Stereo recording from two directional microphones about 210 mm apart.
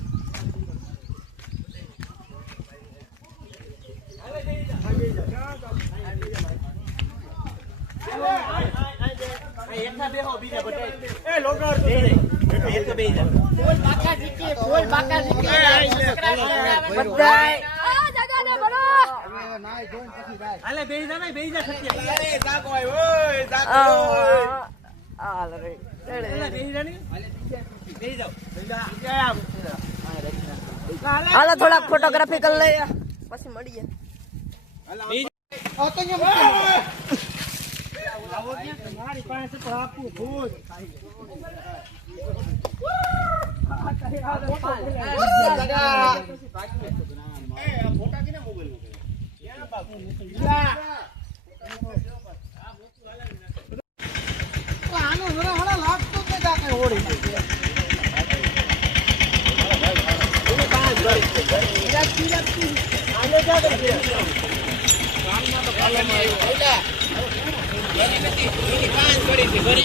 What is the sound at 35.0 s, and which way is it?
Speech, 30° left (ahead or behind).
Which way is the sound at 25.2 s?
Centre (ahead or behind).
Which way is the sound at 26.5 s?
15° left (ahead or behind).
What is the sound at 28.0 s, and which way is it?
Speech, 35° left (ahead or behind).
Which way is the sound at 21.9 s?
20° right (ahead or behind).